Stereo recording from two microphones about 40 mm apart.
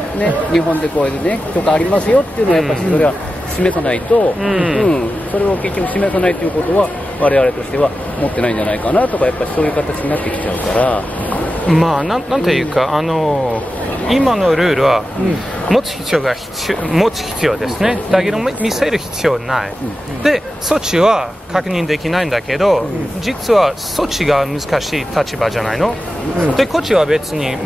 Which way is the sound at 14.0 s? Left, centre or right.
Centre.